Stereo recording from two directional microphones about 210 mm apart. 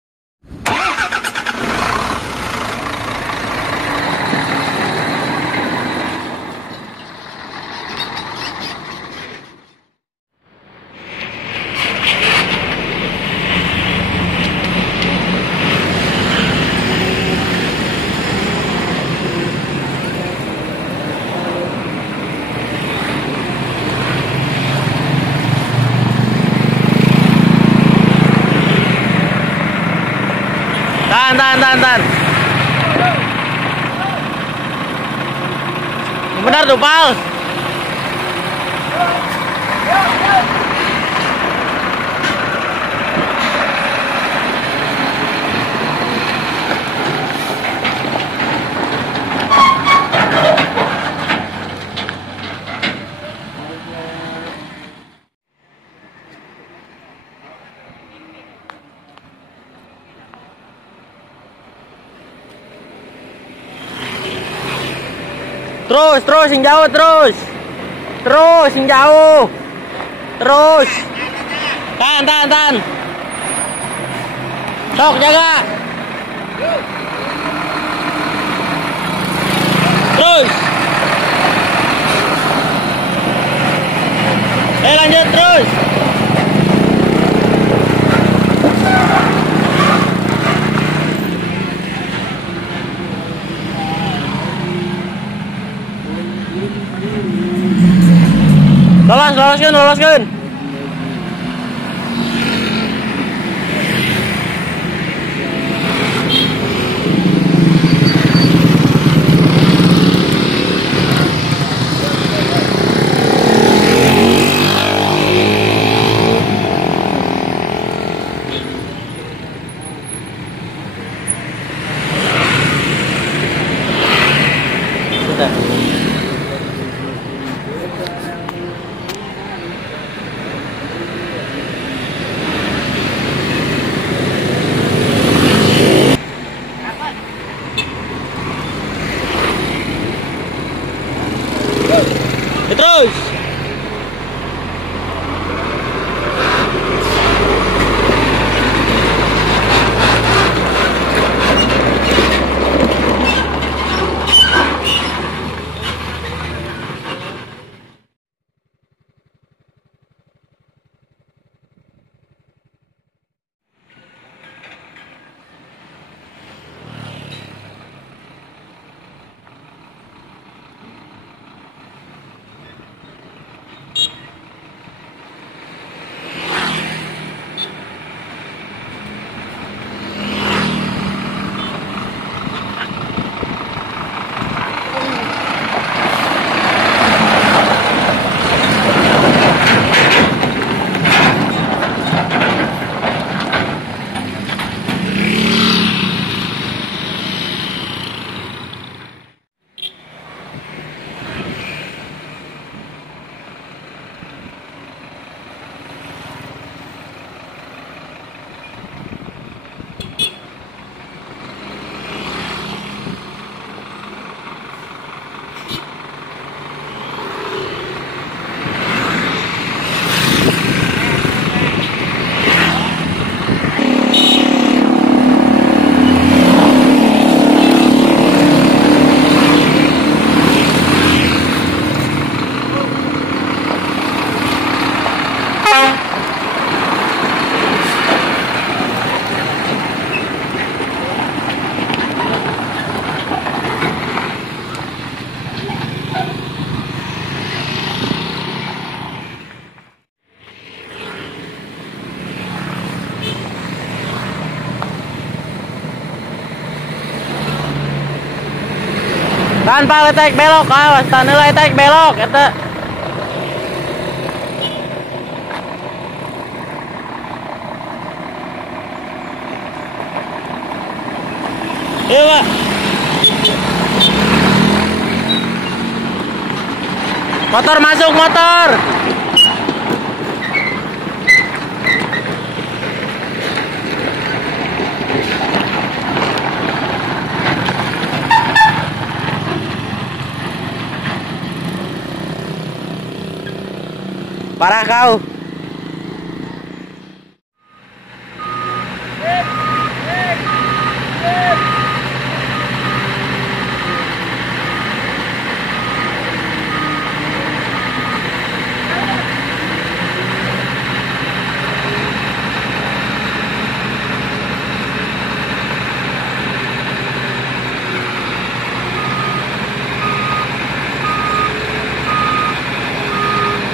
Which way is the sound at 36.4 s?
5° left (ahead or behind).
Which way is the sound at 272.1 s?
30° left (ahead or behind).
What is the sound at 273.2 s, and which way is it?
Vehicle, 50° left (ahead or behind).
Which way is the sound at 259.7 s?
5° left (ahead or behind).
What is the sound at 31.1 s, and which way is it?
Vehicle, 5° left (ahead or behind).